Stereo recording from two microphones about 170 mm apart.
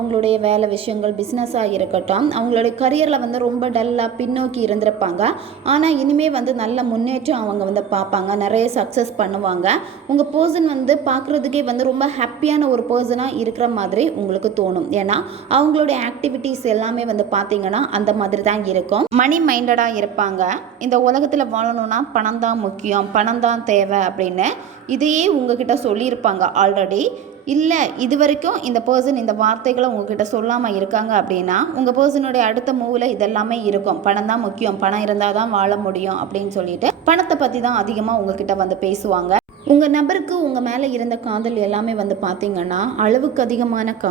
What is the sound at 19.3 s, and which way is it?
A woman's voice, 55° right (ahead or behind).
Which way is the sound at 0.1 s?
35° right (ahead or behind).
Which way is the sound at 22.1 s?
45° right (ahead or behind).